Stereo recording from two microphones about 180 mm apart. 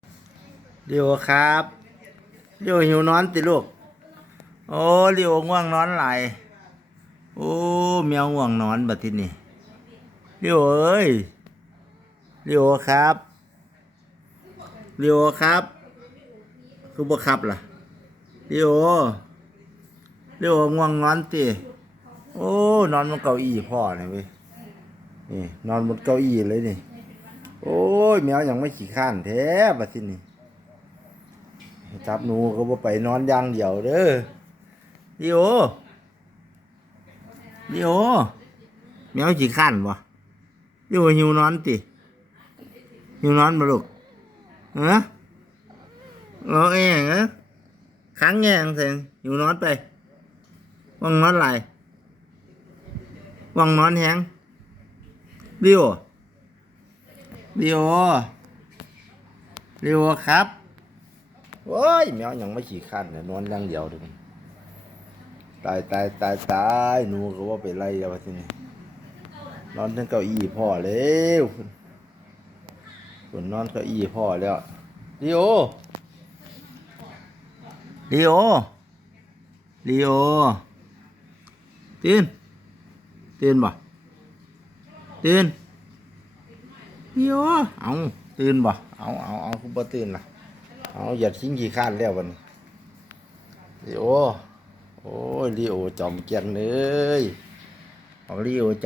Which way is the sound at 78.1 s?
20° right (ahead or behind).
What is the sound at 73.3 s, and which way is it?
Speech, 15° right (ahead or behind).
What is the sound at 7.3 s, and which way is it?
Speech, 5° right (ahead or behind).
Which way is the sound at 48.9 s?
5° right (ahead or behind).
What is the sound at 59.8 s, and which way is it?
Speech, 10° right (ahead or behind).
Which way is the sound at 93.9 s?
15° right (ahead or behind).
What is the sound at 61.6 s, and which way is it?
Speech, 10° right (ahead or behind).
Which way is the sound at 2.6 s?
10° right (ahead or behind).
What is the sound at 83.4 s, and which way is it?
Speech, 15° right (ahead or behind).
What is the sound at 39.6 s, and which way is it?
A man's voice, 15° right (ahead or behind).